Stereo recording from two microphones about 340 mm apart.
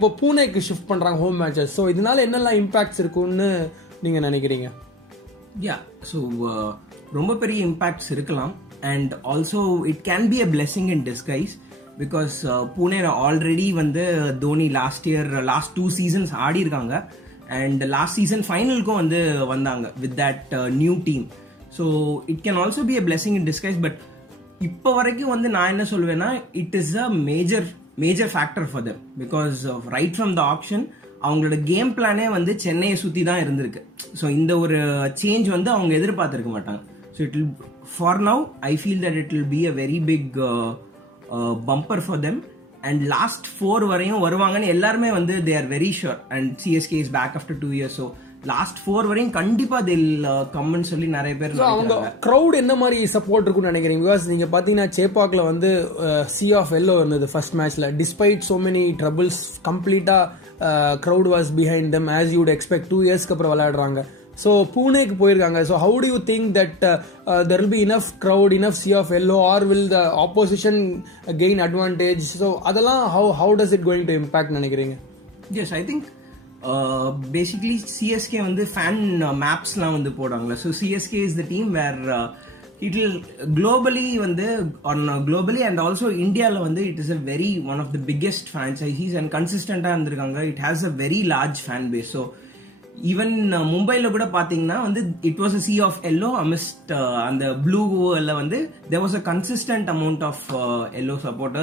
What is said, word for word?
இப்போ பூனேக்கு ஷிஃப்ட் பண்ணுறாங்க home matches. So இதனால என்னெல்லாம் இம்பாக்ட்ஸ் இருக்குன்னு நீங்கள் நினைக்கிறீங்க? யா ஸோ ரொம்ப பெரிய இம்பேக்ட்ஸ் இருக்கலாம். And also it can be a blessing in disguise. Because Pune already வந்து Dhoni last year last two seasons ஆடி இருக்காங்க. அண்ட் லாஸ்ட் சீசன் ஃபைனலுக்கும் வந்து வந்தாங்க with that new team. So it can also be a blessing in disguise. But இப்போ வரைக்கும் வந்து நான் என்ன சொல்வேன்னா, it is a major major factor for them. Because right from the action அவங்களோட game பிளானே வந்து சென்னையை சுற்றி தான் இருந்திருக்கு. ஸோ இந்த ஒரு சேஞ்ச் வந்து அவங்க எதிர்பார்த்துருக்க மாட்டாங்க. So it will for now I feel that it will be a very big bumper for them. And last four வரையும் வருவாங்கன்னு எல்லாருமே வந்து they are very sure. And CSK is back after two years. So last four வரையும் கண்டிப்பா தில் கம்னு சொல்லி நிறைய பேர். அவங்க க்ரௌட் என்ன மாதிரி சப்போர்ட் இருக்குன்னு நினைக்கிறீங்க? பிகாஸ் நீங்க பாத்தீங்கன்னா சேப்பாக்ல வந்து சி ஆஃப் எல்லோ இருந்தது ஃபர்ஸ்ட் மேட்ச்ல. டிஸ்பைட் சோ மெனி ட்ரபிள்ஸ் கம்ப்ளீட்டா crowd was behind them as you would expect. Two இயர்ஸ்க்கு அப்புறம் விளையாடுறாங்க. ஸோ பூனேக்கு போயிருக்காங்க. So how to you think that there will be enough crowd, enough C of yellow, R will the opposition gain advantage? So அதெல்லாம் how how does it going to impact நினைக்கிறீங்க? S, I think basically CSK வந்து fan மேப்ஸ்லாம் வந்து போடுவாங்களா. So CSK is the team where it will globally வந்து on globally and also இந்தியாவில் வந்து it is a very one of the biggest franchises and கன்சிஸ்டண்டாக இருந்திருக்காங்க. It has a very large fan base. So even மும்பைல கூட பாத்தீங்கன்னா வந்து it was a C of yellow amidst அந்த ப்ளூல வந்து there was a consistent amount of yellow supporters.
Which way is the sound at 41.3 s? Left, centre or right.
Centre.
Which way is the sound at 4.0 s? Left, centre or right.
Centre.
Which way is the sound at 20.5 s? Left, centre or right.
Centre.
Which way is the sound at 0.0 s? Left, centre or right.
Centre.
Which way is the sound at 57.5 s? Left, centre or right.
Left.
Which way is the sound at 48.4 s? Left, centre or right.
Centre.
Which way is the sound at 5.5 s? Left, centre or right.
Centre.